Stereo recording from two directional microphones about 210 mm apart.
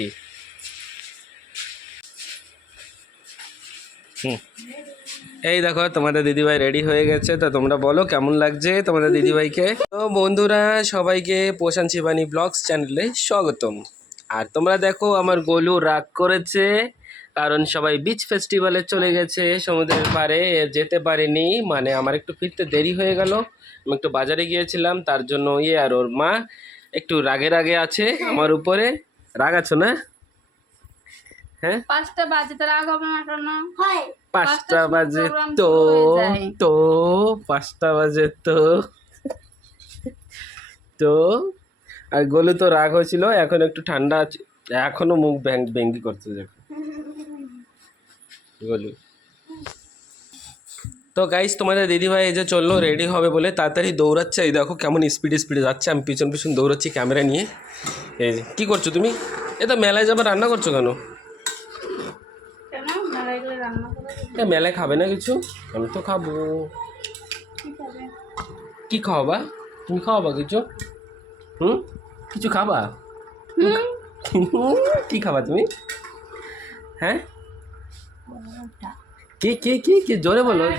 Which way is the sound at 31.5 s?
15° right (ahead or behind).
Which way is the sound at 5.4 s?
5° left (ahead or behind).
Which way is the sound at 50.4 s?
Centre (ahead or behind).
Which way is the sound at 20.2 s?
15° right (ahead or behind).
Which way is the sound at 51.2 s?
5° left (ahead or behind).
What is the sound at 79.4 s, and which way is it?
Speech, 10° right (ahead or behind).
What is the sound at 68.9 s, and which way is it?
Speech, 5° right (ahead or behind).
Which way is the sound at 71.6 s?
15° right (ahead or behind).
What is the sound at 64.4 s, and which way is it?
Speech, 15° right (ahead or behind).